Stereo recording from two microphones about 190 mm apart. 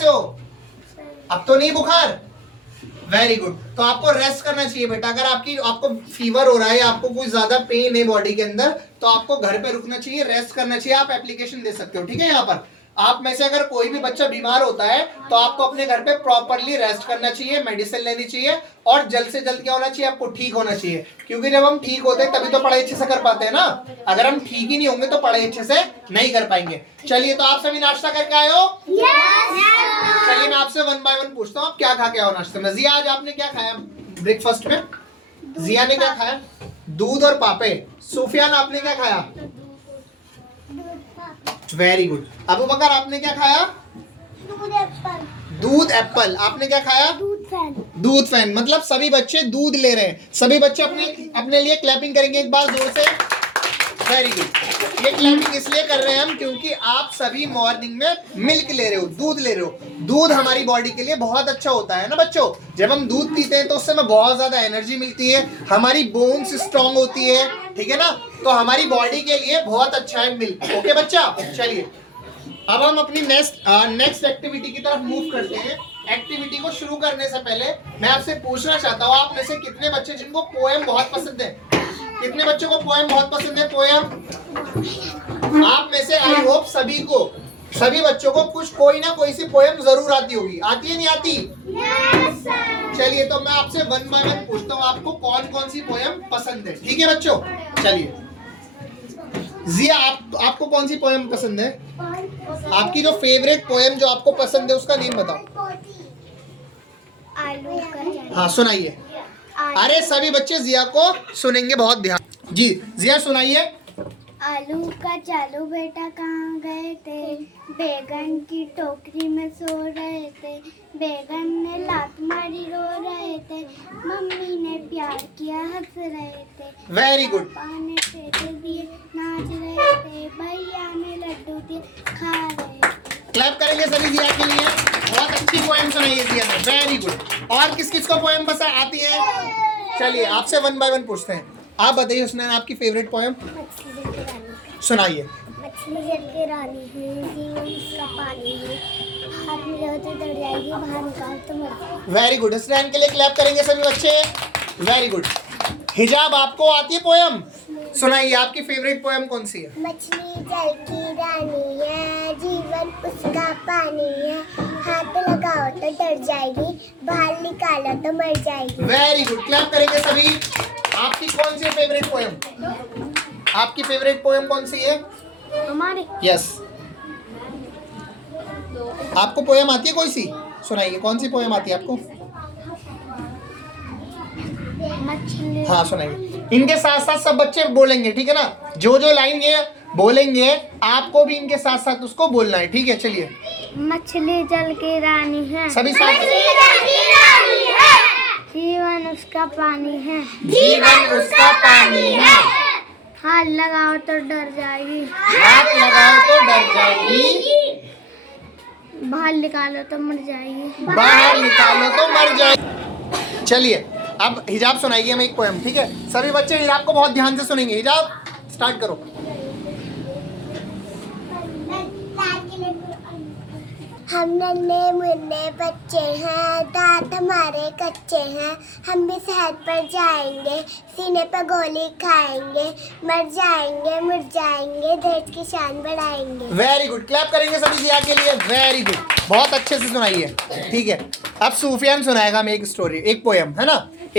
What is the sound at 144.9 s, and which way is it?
A man's voice, 20° left (ahead or behind).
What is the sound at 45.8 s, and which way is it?
Speech, 20° left (ahead or behind).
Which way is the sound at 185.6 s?
30° left (ahead or behind).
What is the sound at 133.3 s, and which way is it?
Speech, 15° left (ahead or behind).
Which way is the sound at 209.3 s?
15° left (ahead or behind).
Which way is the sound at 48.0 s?
35° left (ahead or behind).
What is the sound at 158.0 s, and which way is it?
A child's voice, 10° left (ahead or behind).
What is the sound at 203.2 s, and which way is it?
Child singing, 80° left.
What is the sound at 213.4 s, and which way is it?
A woman's voice, 5° left (ahead or behind).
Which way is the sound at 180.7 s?
45° left (ahead or behind).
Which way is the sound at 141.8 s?
30° left (ahead or behind).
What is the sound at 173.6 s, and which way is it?
A child's voice, 5° left (ahead or behind).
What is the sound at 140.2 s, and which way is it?
Speech, 15° left (ahead or behind).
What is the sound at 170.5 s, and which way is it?
Clapping, 5° right (ahead or behind).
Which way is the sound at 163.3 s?
15° left (ahead or behind).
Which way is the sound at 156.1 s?
25° left (ahead or behind).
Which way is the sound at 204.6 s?
10° left (ahead or behind).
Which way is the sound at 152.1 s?
20° left (ahead or behind).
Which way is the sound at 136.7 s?
5° left (ahead or behind).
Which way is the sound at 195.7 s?
35° left (ahead or behind).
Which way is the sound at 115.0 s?
20° left (ahead or behind).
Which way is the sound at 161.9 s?
15° left (ahead or behind).